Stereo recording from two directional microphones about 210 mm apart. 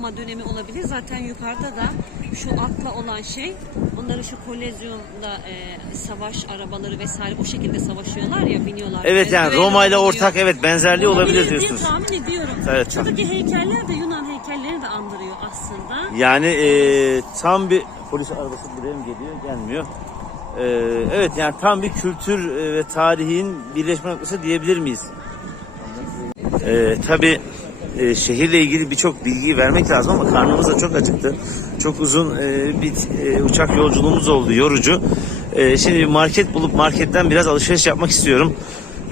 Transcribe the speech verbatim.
dönemi olabilir. Zaten yukarıda da şu atla olan şey, onların şu Kolezyum'da e, savaş arabaları vesaire o şekilde savaşıyorlar ya, biniyorlar. Evet yani, yani Roma ile ortak evet benzerliği olabilir, olabilir diyorsunuz. Tahmin ediyorum. Evet, şuradaki heykeller de Yunan heykelleri de andırıyor aslında. Yani e, tam bir polis arabası buraya mı geliyor? Gelmiyor. E, evet yani tam bir kültür ve tarihin birleşme noktası diyebilir miyiz? E, tabii e, şehirle ilgili birçok bilgi vermek lazım ama karnımız da çok acıktı. Çok uzun e, bir e, uçak yolculuğumuz oldu, yorucu. E, şimdi bir market bulup marketten biraz alışveriş yapmak istiyorum.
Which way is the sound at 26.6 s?
10° right (ahead or behind).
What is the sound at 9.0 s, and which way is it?
A man's voice, 5° left (ahead or behind).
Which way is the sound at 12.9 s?
60° right (ahead or behind).